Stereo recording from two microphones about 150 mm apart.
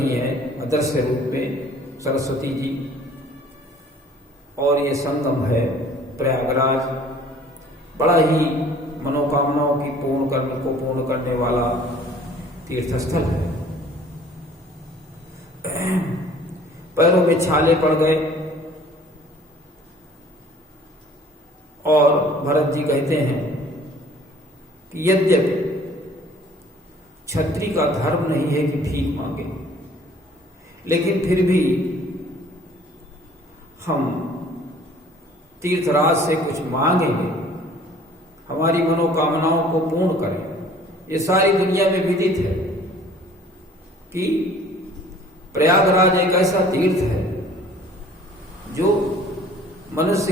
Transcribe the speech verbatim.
है आदर्श रूप में सरस्वती जी, और ये संगम है प्रयागराज। बड़ा ही मनोकामनाओं की पूर्ण करने को पूर्ण करने वाला तीर्थस्थल है। पैरों में छाले पड़ गए और भरत जी कहते हैं कि यद्यपि क्षत्रिय का धर्म नहीं है कि भीख मांगे, लेकिन फिर भी हम तीर्थराज से कुछ मांगेंगे, हमारी मनोकामनाओं को पूर्ण करें। ये सारी दुनिया में विदित है कि प्रयागराज एक ऐसा तीर्थ है जो मनुष्य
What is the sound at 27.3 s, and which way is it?
A man's voice, 20° right (ahead or behind).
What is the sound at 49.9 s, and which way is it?
A man's voice, 20° right (ahead or behind).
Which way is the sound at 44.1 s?
20° right (ahead or behind).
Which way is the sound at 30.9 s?
15° right (ahead or behind).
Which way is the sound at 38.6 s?
20° right (ahead or behind).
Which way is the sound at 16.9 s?
20° right (ahead or behind).